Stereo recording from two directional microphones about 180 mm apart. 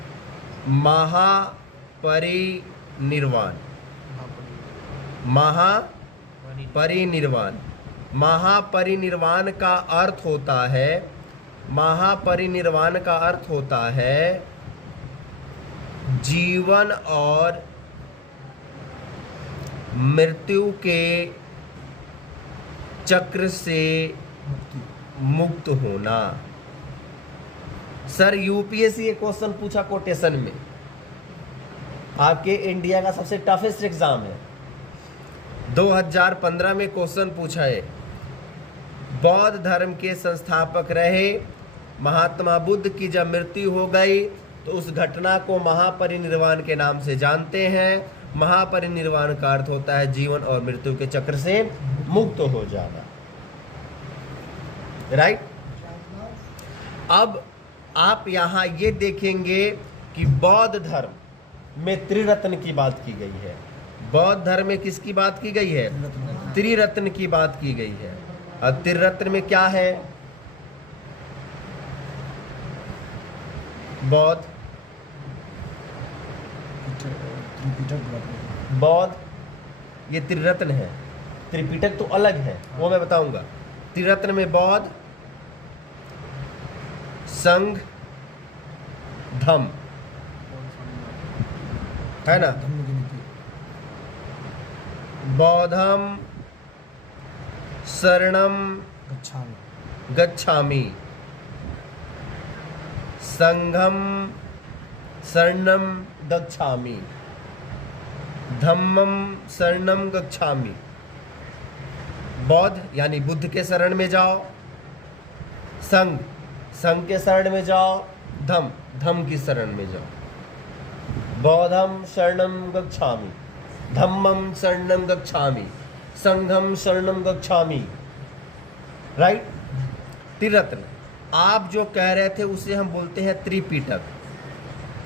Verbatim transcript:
महापरिनिर्वाण, महापरिनिर्वाण। महापरिनिर्वाण का अर्थ होता है, महापरिनिर्वाण का अर्थ होता है जीवन और मृत्यु के चक्र से मुक्त होना। सर यूपीएससी ये क्वेश्चन पूछा कोटेशन में, आपके इंडिया का सबसे टफेस्ट एग्जाम है, दो हज़ार पंद्रह में क्वेश्चन पूछा है। बौद्ध धर्म के संस्थापक रहे महात्मा बुद्ध की जब मृत्यु हो गई तो उस घटना को महापरिनिर्वाण के नाम से जानते हैं। महापरिनिर्वाण का अर्थ होता है जीवन और मृत्यु के चक्र से मुक्त हो जाना, राइट। अब आप यहां ये देखेंगे कि बौद्ध धर्म में त्रिरत्न की बात की गई है। बौद्ध धर्म में किसकी बात की गई है? त्रिरत्न की बात की गई है। और त्रिरत्न में क्या है? बौद्ध, बौद्ध, ये त्रिरत्न है। त्रिपिटक तो अलग है, वो मैं बताऊंगा। त्रिरत्न में बौद्ध, संघ, धम्म है ना। बौद्धम शरणम गच्छामि, संघम शरणम गच्छामि, धम्मम शरणम गच्छामि। बौद्ध यानी बुद्ध के शरण में जाओ, संघ संघ के शरण में जाओ, धम्म धम्म की शरण में जाओ। बौद्धम शरणम गच्छामि, धम्मम शरणम गच्छामि, संघम शरणम गच्छामि, राइट। त्रिरत्न। आप जो कह रहे थे उसे हम बोलते हैं त्रिपिटक।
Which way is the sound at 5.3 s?
60° left (ahead or behind).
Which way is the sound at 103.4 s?
55° left (ahead or behind).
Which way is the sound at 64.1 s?
55° left (ahead or behind).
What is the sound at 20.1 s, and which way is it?
A man's voice, 60° left (ahead or behind).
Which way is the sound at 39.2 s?
55° left (ahead or behind).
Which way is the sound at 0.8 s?
60° left (ahead or behind).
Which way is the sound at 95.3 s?
55° left (ahead or behind).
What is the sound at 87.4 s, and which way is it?
A man's voice, 55° left (ahead or behind).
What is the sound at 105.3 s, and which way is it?
Speech, 60° left (ahead or behind).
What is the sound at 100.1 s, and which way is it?
Speech, 60° left (ahead or behind).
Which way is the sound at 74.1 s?
55° left (ahead or behind).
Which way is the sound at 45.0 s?
45° left (ahead or behind).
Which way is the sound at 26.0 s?
60° left (ahead or behind).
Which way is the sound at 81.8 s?
40° left (ahead or behind).